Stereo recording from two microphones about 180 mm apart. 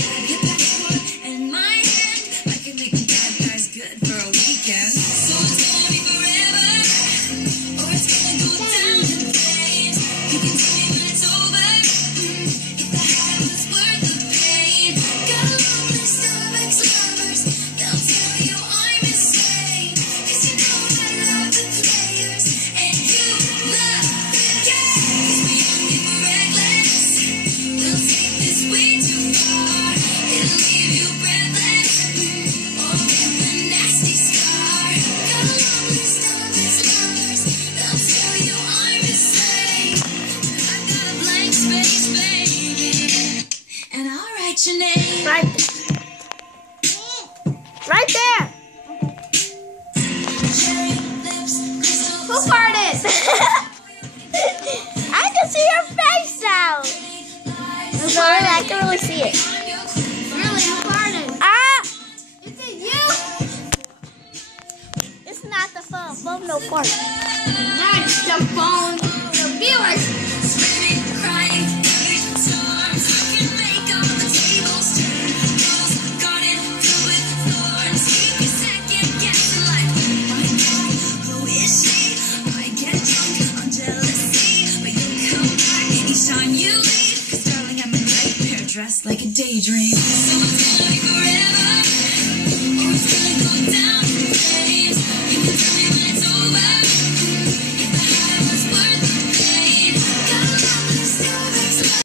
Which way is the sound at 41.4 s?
20° left (ahead or behind).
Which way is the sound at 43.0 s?
40° left (ahead or behind).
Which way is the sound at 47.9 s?
5° right (ahead or behind).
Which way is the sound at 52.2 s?
5° right (ahead or behind).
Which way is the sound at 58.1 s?
5° right (ahead or behind).